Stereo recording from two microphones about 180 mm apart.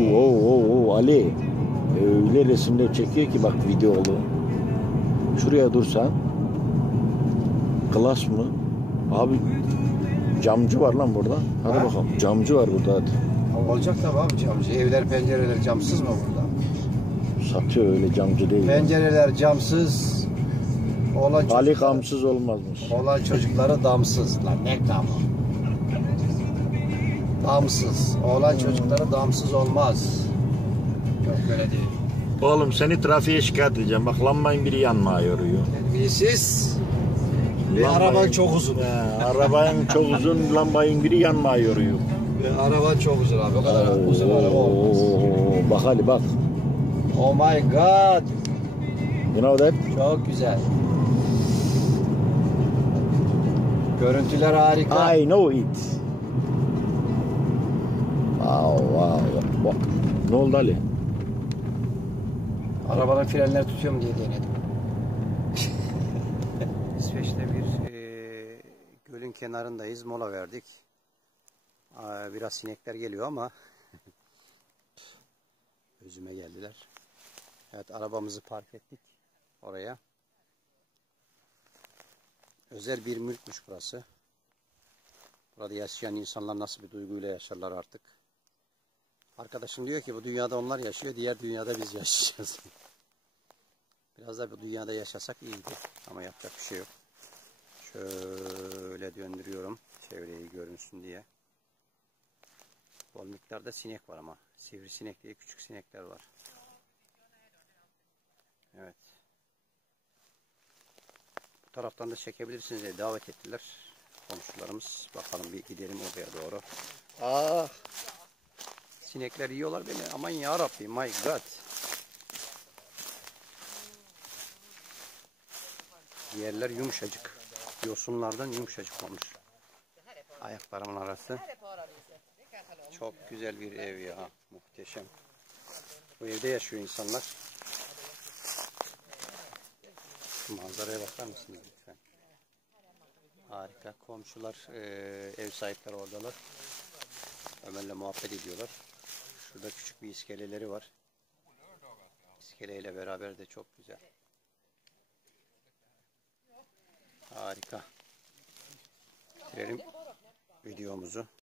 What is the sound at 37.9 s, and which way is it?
Speech, 50° right (ahead or behind).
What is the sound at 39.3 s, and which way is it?
Speech, 5° left (ahead or behind).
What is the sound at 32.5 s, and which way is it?
Speech, 5° left (ahead or behind).